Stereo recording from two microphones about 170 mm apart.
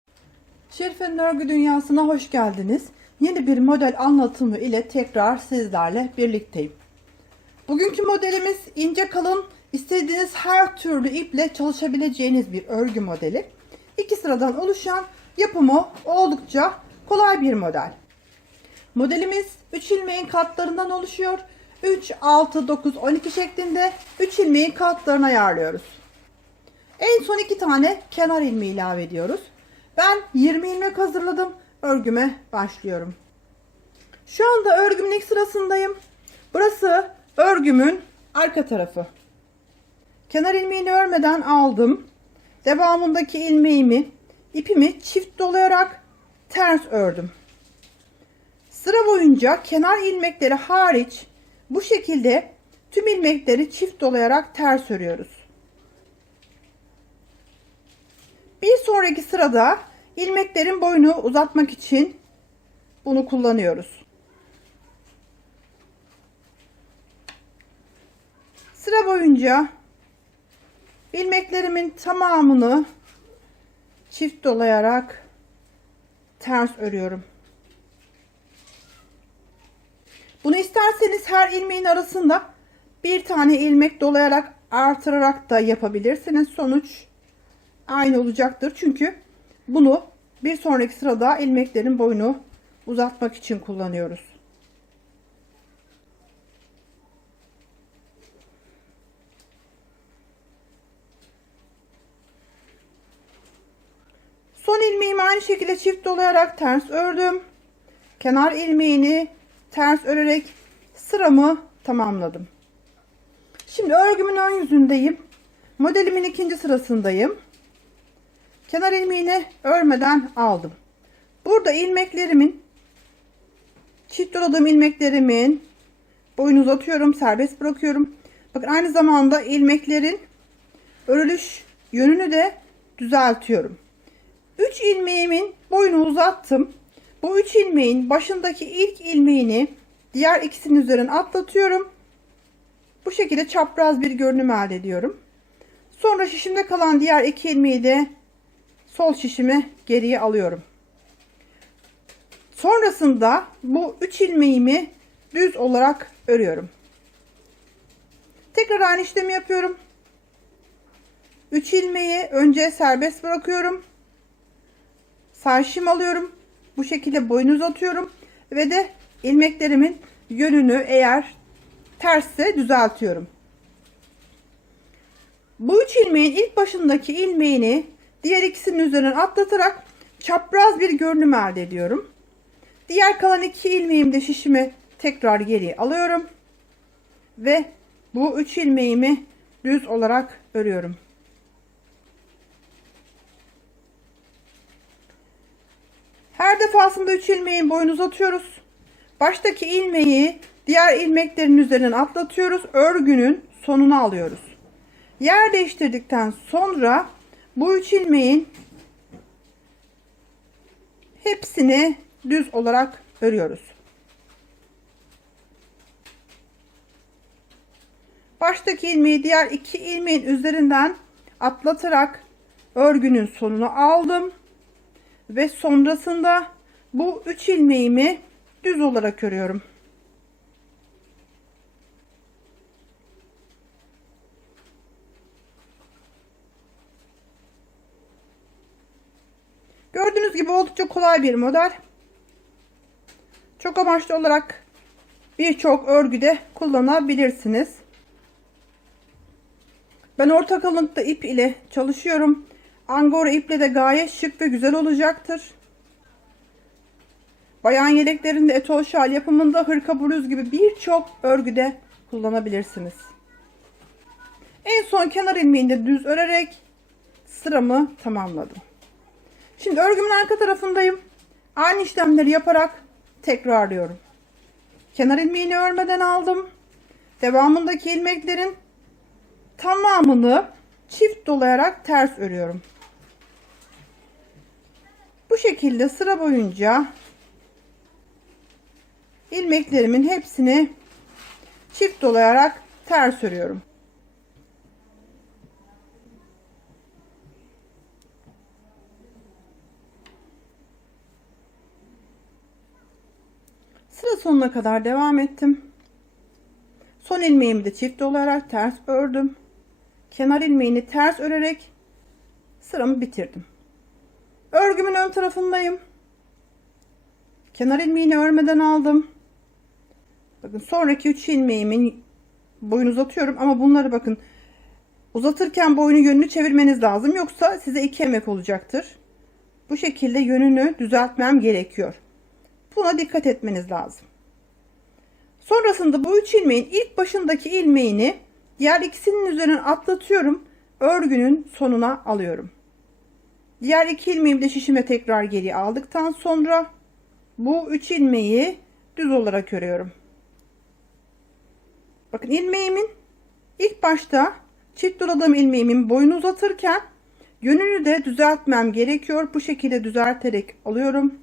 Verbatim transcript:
Şerife'nin örgü dünyasına hoş geldiniz. Yeni bir model anlatımı ile tekrar sizlerle birlikteyim. Bugünkü modelimiz ince kalın, istediğiniz her türlü iple çalışabileceğiniz bir örgü modeli. İki sıradan oluşan, yapımı oldukça kolay bir model. Modelimiz üç ilmeğin katlarından oluşuyor. üç, altı, dokuz, on iki şeklinde üç ilmeğin katlarını ayarlıyoruz. En son iki tane kenar ilmeği ilave ediyoruz. Ben yirmi ilmek hazırladım. Örgüme başlıyorum. Şu anda örgümün ilk sırasındayım. Burası örgümün arka tarafı. Kenar ilmeğini örmeden aldım. Devamındaki ilmeğimi, ipimi çift dolayarak ters ördüm. Sıra boyunca kenar ilmekleri hariç bu şekilde tüm ilmekleri çift dolayarak ters örüyoruz. Bir sonraki sırada ilmeklerin boyunu uzatmak için bunu kullanıyoruz. Sıra boyunca ilmeklerimin tamamını çift dolayarak ters örüyorum. Bunu isterseniz her ilmeğin arasında bir tane ilmek dolayarak artırarak da yapabilirsiniz. Sonuç aynı olacaktır. Çünkü bunu bir sonraki sırada ilmeklerin boyunu uzatmak için kullanıyoruz. Son ilmeğimi aynı şekilde çift dolayarak ters ördüm. Kenar ilmeğini ters örerek sıramı tamamladım. Şimdi örgümün ön yüzündeyim. Modelimin ikinci sırasındayım. Kenar ilmeğini örmeden aldım. Burada ilmeklerimin, çift doladığım ilmeklerimin boyunu uzatıyorum, serbest bırakıyorum. Bakın aynı zamanda ilmeklerin örülüş yönünü de düzeltiyorum. üç ilmeğimin boyunu uzattım. Bu üç ilmeğin başındaki ilk ilmeğini diğer ikisinin üzerine atlatıyorum. Bu şekilde çapraz bir görünüm elde ediyorum. Sonra şişimde kalan diğer iki ilmeği de sol şişime geriye alıyorum. Sonrasında bu üç ilmeğimi düz olarak örüyorum. Tekrar aynı işlemi yapıyorum. üç ilmeği önce serbest bırakıyorum. Sağ şişim alıyorum. Bu şekilde boyunu uzatıyorum ve de ilmeklerimin yönünü eğer tersse düzeltiyorum. Bu üç ilmeğin ilk başındaki ilmeğini diğer ikisinin üzerine atlatarak çapraz bir görünüm elde ediyorum. Diğer kalan iki ilmeğimi de şişime tekrar geri alıyorum. Ve bu üç ilmeğimi düz olarak örüyorum. Her defasında üç ilmeğin boyunu uzatıyoruz. Baştaki ilmeği diğer ilmeklerin üzerinden atlatıyoruz. Örgünün sonuna alıyoruz. Yer değiştirdikten sonra bu üç ilmeğin hepsini düz olarak örüyoruz. Baştaki ilmeği diğer iki ilmeğin üzerinden atlatarak örgünün sonunu aldım ve sonrasında bu üç ilmeğimi düz olarak örüyorum. Gördüğünüz gibi oldukça kolay bir model. Çok amaçlı olarak birçok örgüde kullanabilirsiniz. Ben orta kalınlıkta ip ile çalışıyorum. Angora iple de gayet şık ve güzel olacaktır. Bayan yeleklerinde, etol şal yapımında, hırka bluz gibi birçok örgüde kullanabilirsiniz. En son kenar ilmeğini de düz örerek sıramı tamamladım. Şimdi örgümün arka tarafındayım. Aynı işlemleri yaparak tekrarlıyorum. Kenar ilmeğini örmeden aldım. Devamındaki ilmeklerin tamamını çift dolayarak ters örüyorum. Bu şekilde sıra boyunca ilmeklerimin hepsini çift dolayarak ters örüyorum. Sıra sonuna kadar devam ettim. Son ilmeğimi de çift dolayarak ters ördüm. Kenar ilmeğini ters örerek sıramı bitirdim. Örgümün ön tarafındayım. Kenar ilmeğini örmeden aldım. Bakın sonraki üç ilmeğimin boyunu uzatıyorum ama bunları bakın uzatırken boyunu yönünü çevirmeniz lazım, yoksa size iki emek olacaktır. Bu şekilde yönünü düzeltmem gerekiyor. Buna dikkat etmeniz lazım. Sonrasında bu üç ilmeğin ilk başındaki ilmeğini diğer ikisinin üzerine atlatıyorum. Örgünün sonuna alıyorum. Diğer iki ilmeğimi de şişime tekrar geri aldıktan sonra bu üç ilmeği düz olarak örüyorum. Bakın ilmeğimin ilk başta çift doladığım ilmeğimin boyunu uzatırken yönünü de düzeltmem gerekiyor. Bu şekilde düzelterek alıyorum.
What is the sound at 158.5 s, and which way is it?
Speech, 15° left (ahead or behind).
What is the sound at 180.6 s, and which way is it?
A woman's voice, 15° left (ahead or behind).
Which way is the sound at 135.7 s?
15° left (ahead or behind).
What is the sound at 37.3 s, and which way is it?
Speech, centre (ahead or behind).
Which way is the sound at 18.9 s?
25° left (ahead or behind).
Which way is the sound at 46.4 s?
15° left (ahead or behind).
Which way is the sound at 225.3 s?
10° left (ahead or behind).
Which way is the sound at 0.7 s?
25° left (ahead or behind).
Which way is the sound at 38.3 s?
30° left (ahead or behind).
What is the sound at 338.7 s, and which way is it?
Speech, 15° left (ahead or behind).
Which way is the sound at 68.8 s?
15° left (ahead or behind).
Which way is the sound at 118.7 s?
20° left (ahead or behind).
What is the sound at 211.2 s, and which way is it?
Speech, 15° left (ahead or behind).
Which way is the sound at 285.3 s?
15° left (ahead or behind).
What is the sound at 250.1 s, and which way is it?
A woman's voice, 20° left (ahead or behind).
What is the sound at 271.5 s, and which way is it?
Speech, 15° left (ahead or behind).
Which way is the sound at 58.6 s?
20° left (ahead or behind).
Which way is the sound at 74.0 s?
20° left (ahead or behind).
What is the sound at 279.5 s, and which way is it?
Speech, 15° left (ahead or behind).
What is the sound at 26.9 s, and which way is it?
Speech, 20° left (ahead or behind).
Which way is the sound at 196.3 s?
15° left (ahead or behind).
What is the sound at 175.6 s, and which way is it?
Speech, 15° left (ahead or behind).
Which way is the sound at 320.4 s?
15° left (ahead or behind).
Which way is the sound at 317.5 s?
15° left (ahead or behind).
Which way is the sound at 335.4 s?
15° left (ahead or behind).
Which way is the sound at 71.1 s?
20° left (ahead or behind).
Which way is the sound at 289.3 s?
20° left (ahead or behind).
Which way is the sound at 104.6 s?
15° left (ahead or behind).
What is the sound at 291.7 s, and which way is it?
Speech, 15° left (ahead or behind).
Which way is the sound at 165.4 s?
15° left (ahead or behind).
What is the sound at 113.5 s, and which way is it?
A woman's voice, 20° left (ahead or behind).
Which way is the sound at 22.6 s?
25° left (ahead or behind).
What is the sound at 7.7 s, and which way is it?
A woman's voice, 25° left (ahead or behind).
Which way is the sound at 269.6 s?
15° left (ahead or behind).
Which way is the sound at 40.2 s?
15° left (ahead or behind).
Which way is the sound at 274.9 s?
15° left (ahead or behind).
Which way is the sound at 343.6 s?
15° left (ahead or behind).